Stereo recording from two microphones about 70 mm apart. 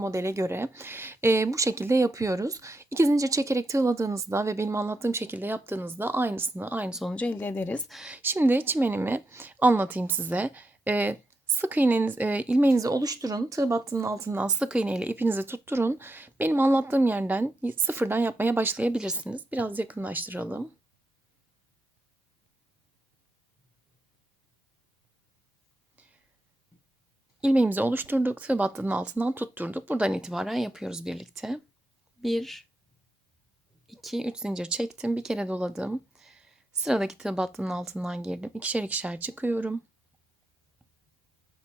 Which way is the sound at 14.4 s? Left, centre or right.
Centre.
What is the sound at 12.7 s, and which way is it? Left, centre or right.
Speech, right.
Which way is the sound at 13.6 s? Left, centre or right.
Right.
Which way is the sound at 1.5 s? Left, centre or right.
Right.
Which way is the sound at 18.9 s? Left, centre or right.
Centre.